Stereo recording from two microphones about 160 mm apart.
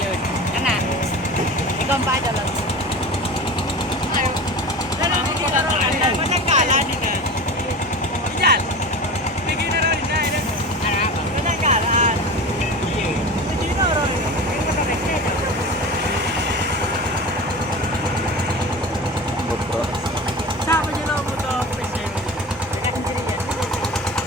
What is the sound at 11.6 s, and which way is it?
Vehicle, 50° right (ahead or behind).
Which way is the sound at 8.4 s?
80° right.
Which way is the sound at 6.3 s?
50° right (ahead or behind).